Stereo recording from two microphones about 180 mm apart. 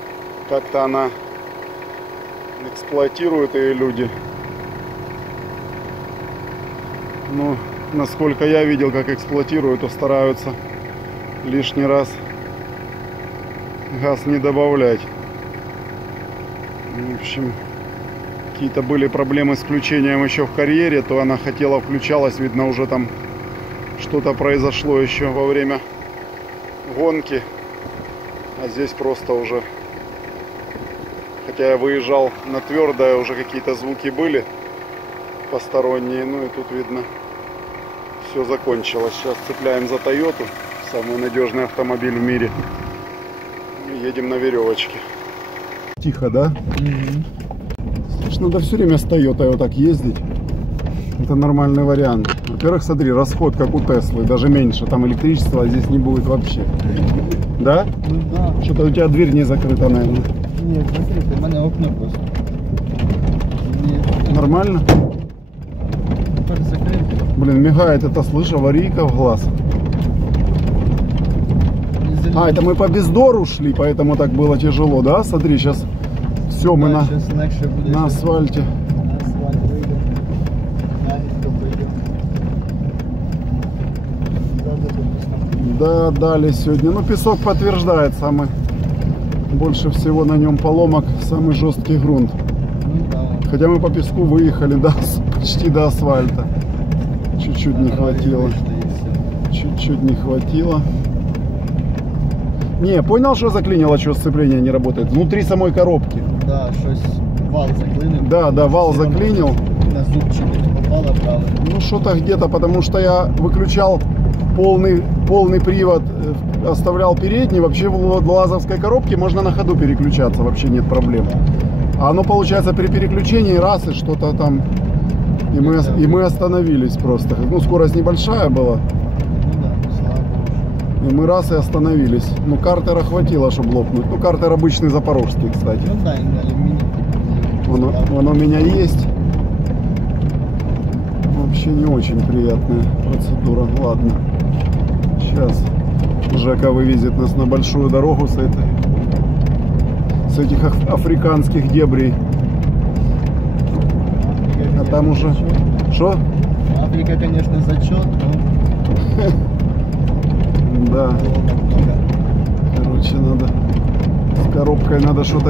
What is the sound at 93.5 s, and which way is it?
Speech, 20° left (ahead or behind).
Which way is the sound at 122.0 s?
15° left (ahead or behind).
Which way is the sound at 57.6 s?
10° left (ahead or behind).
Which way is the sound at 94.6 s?
20° left (ahead or behind).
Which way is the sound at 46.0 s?
15° left (ahead or behind).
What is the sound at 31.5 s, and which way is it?
Speech, 5° right (ahead or behind).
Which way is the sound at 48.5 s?
25° left (ahead or behind).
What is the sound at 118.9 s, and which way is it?
Speech, centre (ahead or behind).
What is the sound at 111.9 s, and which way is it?
Speech, 25° left (ahead or behind).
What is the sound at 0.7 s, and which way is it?
Speech, centre (ahead or behind).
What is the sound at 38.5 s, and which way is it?
Speech, centre (ahead or behind).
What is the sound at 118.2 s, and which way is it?
Speech, 15° left (ahead or behind).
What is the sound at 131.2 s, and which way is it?
Speech, 20° left (ahead or behind).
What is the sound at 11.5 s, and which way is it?
Speech, centre (ahead or behind).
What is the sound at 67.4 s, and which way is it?
Speech, 20° left (ahead or behind).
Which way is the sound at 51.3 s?
15° left (ahead or behind).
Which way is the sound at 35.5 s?
Centre (ahead or behind).